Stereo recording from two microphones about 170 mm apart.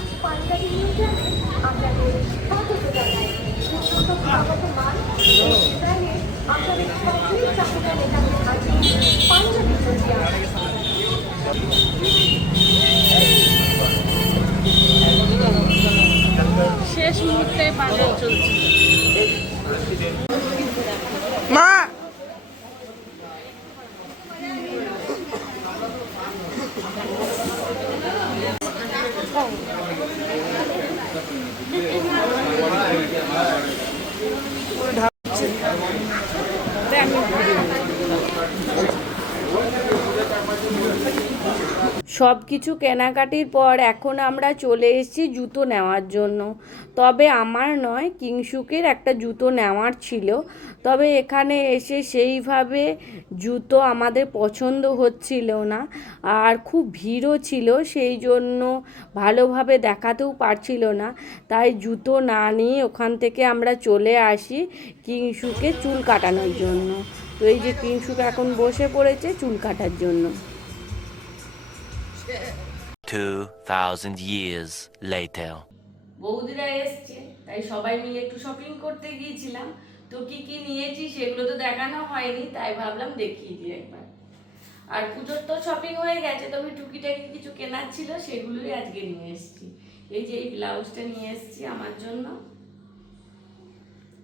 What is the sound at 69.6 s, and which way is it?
A woman's voice, 20° left (ahead or behind).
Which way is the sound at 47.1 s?
15° left (ahead or behind).